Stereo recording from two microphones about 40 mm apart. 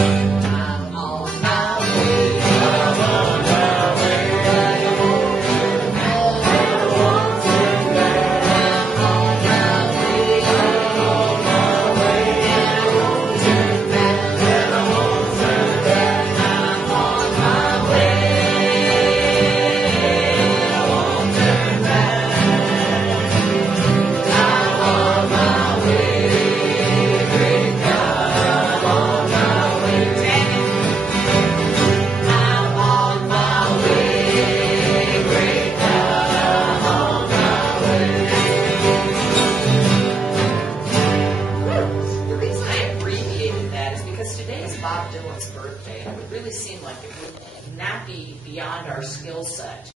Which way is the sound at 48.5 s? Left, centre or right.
Centre.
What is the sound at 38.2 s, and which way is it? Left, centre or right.
Music, left.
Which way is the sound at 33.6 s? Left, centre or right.
Left.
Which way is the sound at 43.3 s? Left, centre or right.
Centre.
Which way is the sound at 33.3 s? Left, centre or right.
Centre.